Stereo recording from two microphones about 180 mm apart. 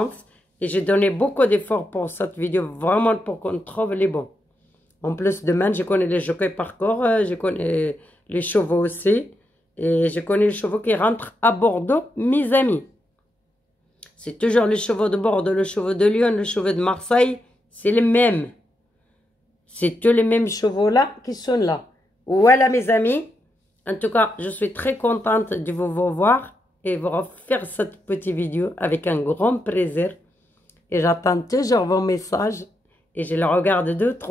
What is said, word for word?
Et j'ai donné beaucoup d'efforts pour cette vidéo, vraiment pour qu'on trouve les bons. En plus, demain, je connais les jockeys par corps, je connais les chevaux aussi. Et je connais les chevaux qui rentrent à Bordeaux, mes amis. C'est toujours les chevaux de Bordeaux, le chevaux de Lyon, le chevaux de Marseille, c'est les mêmes. C'est tous les mêmes chevaux-là qui sont là. Voilà, mes amis. En tout cas, je suis très contente de vous voir et vous refaire cette petite vidéo avec un grand plaisir. Et j'attends toujours vos messages et je les regarde de trop.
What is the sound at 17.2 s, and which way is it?
Speech, 5° left (ahead or behind).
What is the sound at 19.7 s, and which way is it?
Speech, 10° left (ahead or behind).